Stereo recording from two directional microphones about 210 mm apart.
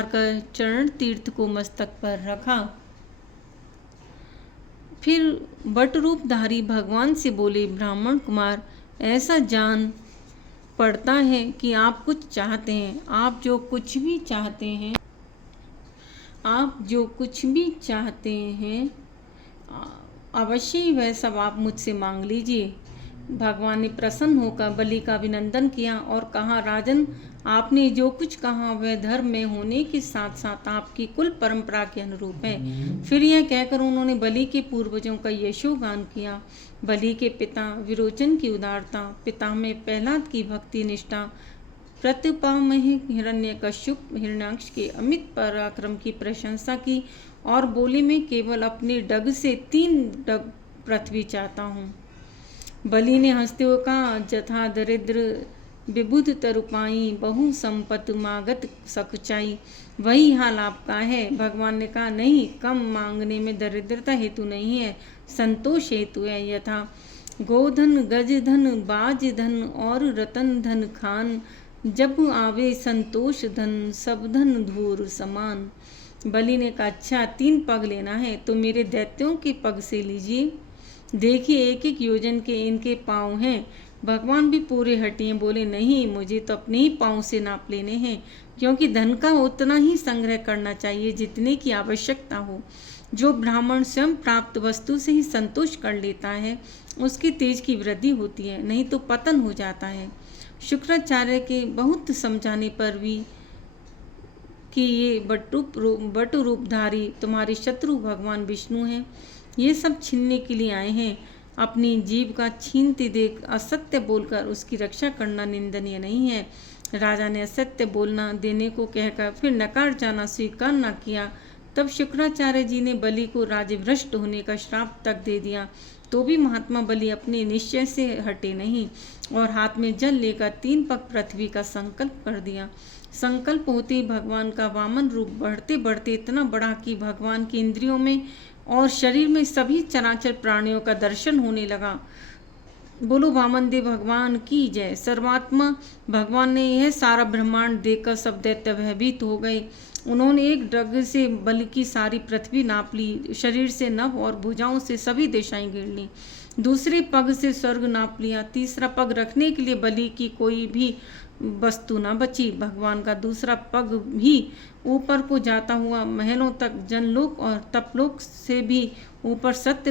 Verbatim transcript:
कर चरण तीर्थ को मस्तक पर रखा। फिर बट रूपधारी भगवान से बोले, ब्राह्मण कुमार, ऐसा जान पड़ता है कि आप कुछ चाहते हैं। आप जो कुछ भी चाहते हैं आप जो कुछ भी चाहते हैं अवश्य ही वह सब आप मुझसे मांग लीजिए। भगवान ने प्रसन्न होकर बलि का अभिनंदन किया और कहा, राजन, आपने जो कुछ कहा वह धर्म में होने के साथ साथ आपकी कुल परंपरा के अनुरूप है। फिर यह कहकर उन्होंने बलि के पूर्वजों का यशोगान किया। बलि के पिता विरोचन की उदारता, पिता में प्रहलाद की भक्ति निष्ठा, प्रत्युपामय हिरण्यकश्यप हिरण्याक्ष के अमित पराक्रम की प्रशंसा की और बोले, मैं केवल अपने डग से तीन डग पृथ्वी चाहता हूँ। बलि ने हंसते हुए कहा, जथा दरिद्र विबुध तरुपाई बहु संपत मागत सकुचाई। वही हाल आपका है। भगवान ने कहा, नहीं, कम मांगने में दरिद्रता हेतु नहीं है, संतोष हेतु है। यथा गोधन गज धन बाज धन और रतन धन खान, जब आवे संतोष धन सब धन धूर समान। बलि ने कहा, अच्छा, तीन पग लेना है तो मेरे दैत्यों के पग से लीजिए। देखिए, एक एक योजन के इनके पाँव हैं। भगवान भी पूरे हटिए, बोले, नहीं, मुझे तो अपने ही पाँव से नाप लेने हैं, क्योंकि धन का उतना ही संग्रह करना चाहिए जितने की आवश्यकता हो। जो ब्राह्मण स्वयं प्राप्त वस्तु से ही संतोष कर लेता है उसकी तेज की वृद्धि होती है, नहीं तो पतन हो जाता है। शुक्राचार्य के बहुत समझाने पर भी कि ये बटरूप बट रूपधारी तुम्हारे शत्रु भगवान विष्णु हैं, ये सब छीनने के लिए आए हैं। अपनी जीव का छीनते देख असत्य बोलकर उसकी रक्षा करना निंदनीय नहीं है। राजा ने असत्य बोलना देने को कहकर फिर नकार जाना स्वीकार न किया। तब शुक्राचार्य जी ने बलि को राजभ्रष्ट होने का श्राप तक दे दिया, तो भी महात्मा बलि अपने निश्चय से हटे नहीं और हाथ में जल लेकर तीन पग पृथ्वी का संकल्प कर दिया। संकल्प होते ही भगवान का वामन रूप बढ़ते बढ़ते इतना बड़ा कि भगवान की इंद्रियों में और शरीर में सभी चराचर प्राणियों का दर्शन होने लगा। बोलो वामन देव भगवान की जय। सर्वात्मा भगवान ने यह सारा ब्रह्मांड देखकर सब दैत्य भयभीत हो गए। उन्होंने एक डग से बलि की सारी पृथ्वी नाप ली, शरीर से नभ और भुजाओं से सभी दिशाएं गिर ली, दूसरे पग से स्वर्ग नाप लिया, तीसरा पग रखने के लिए बलि की कोई भी वस्तु न बची। भगवान का दूसरा पग भी ऊपर को जाता हुआ महलों तक, जनलोक और तपलोक से भी ऊपर सत्य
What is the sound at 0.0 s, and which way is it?
A woman's voice, 60° left (ahead or behind).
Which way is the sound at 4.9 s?
60° left (ahead or behind).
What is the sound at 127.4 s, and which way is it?
Speech, 60° left (ahead or behind).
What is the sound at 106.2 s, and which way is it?
A woman's voice, 55° left (ahead or behind).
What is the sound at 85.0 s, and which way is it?
A woman's voice, 60° left (ahead or behind).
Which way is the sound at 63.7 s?
55° left (ahead or behind).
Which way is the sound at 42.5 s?
55° left (ahead or behind).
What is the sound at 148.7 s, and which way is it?
Speech, 60° left (ahead or behind).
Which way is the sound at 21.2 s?
55° left (ahead or behind).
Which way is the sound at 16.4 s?
60° left (ahead or behind).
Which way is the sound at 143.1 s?
60° left (ahead or behind).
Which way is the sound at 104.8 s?
60° left (ahead or behind).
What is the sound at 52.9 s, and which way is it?
Speech, 55° left (ahead or behind).